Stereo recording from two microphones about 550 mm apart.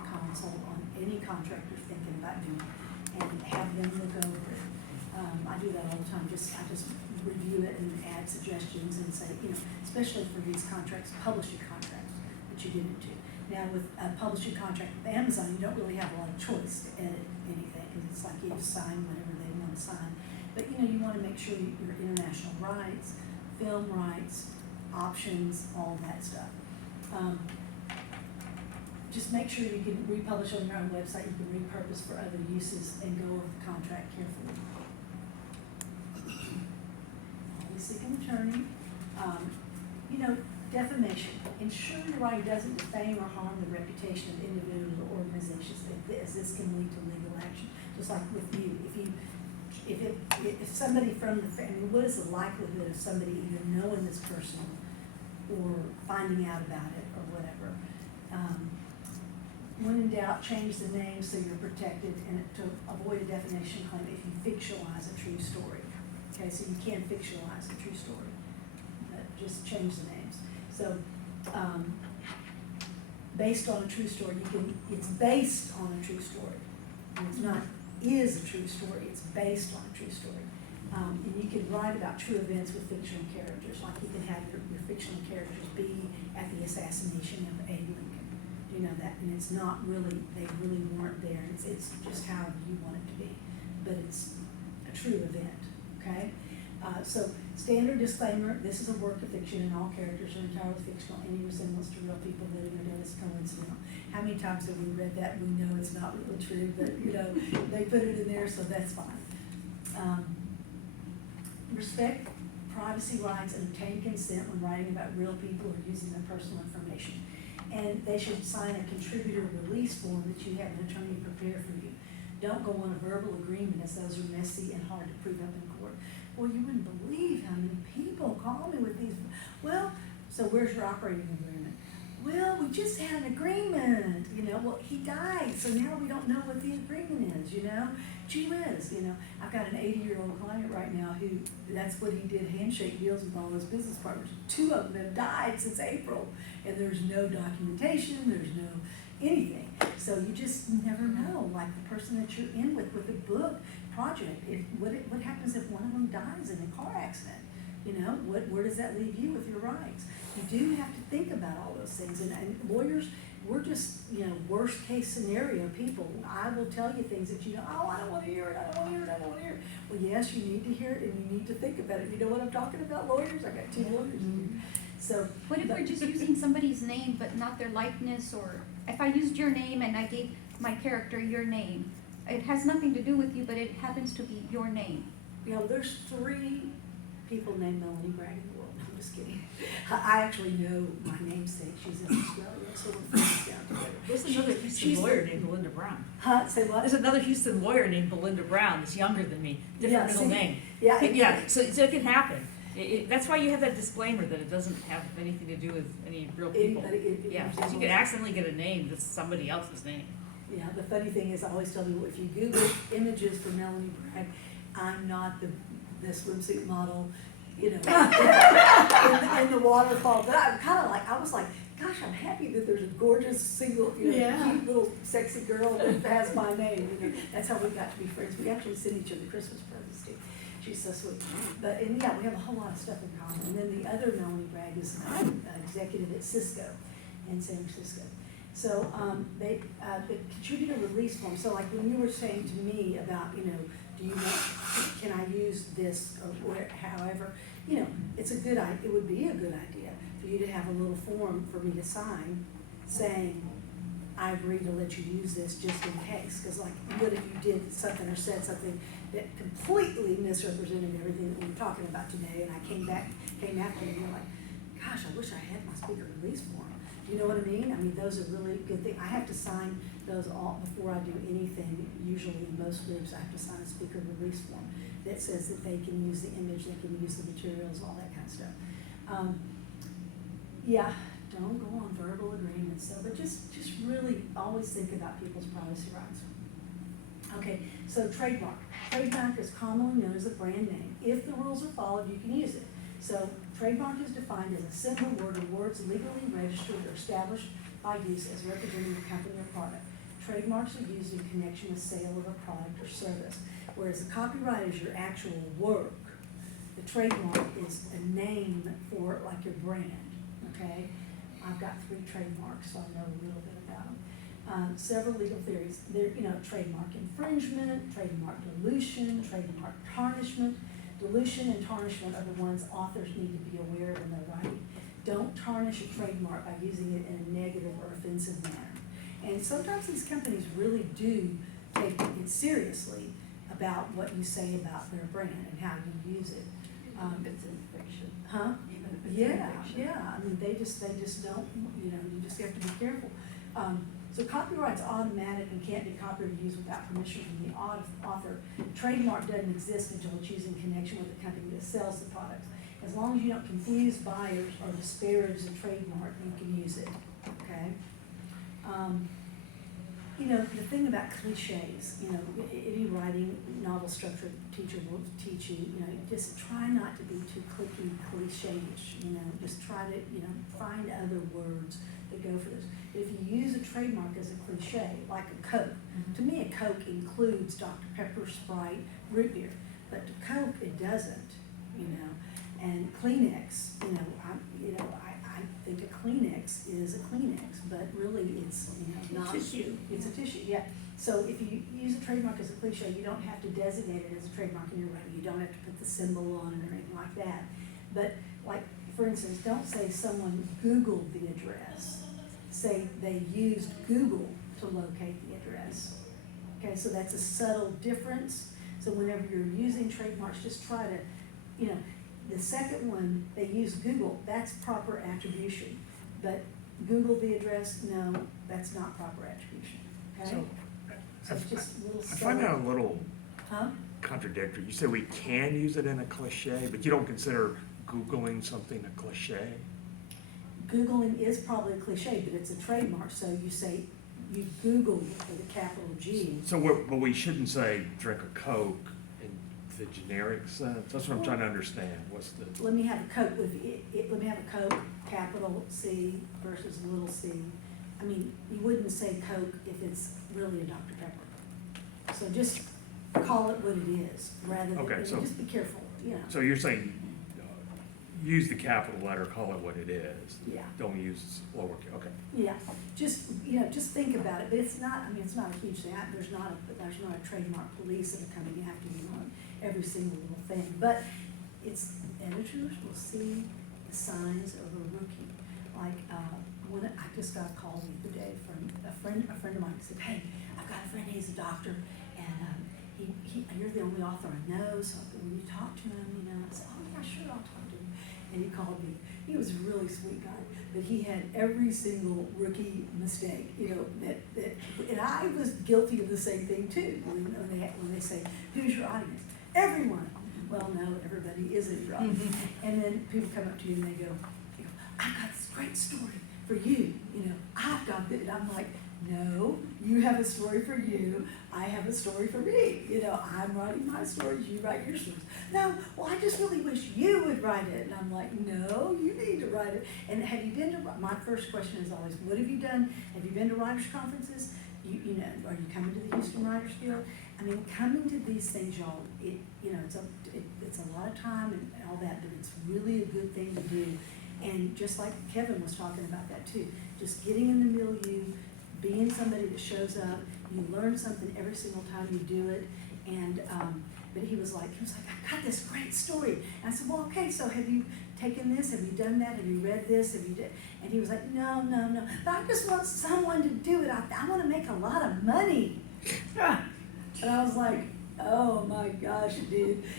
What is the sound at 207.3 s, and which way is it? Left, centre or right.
Speech, right.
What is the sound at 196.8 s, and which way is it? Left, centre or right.
Speech, right.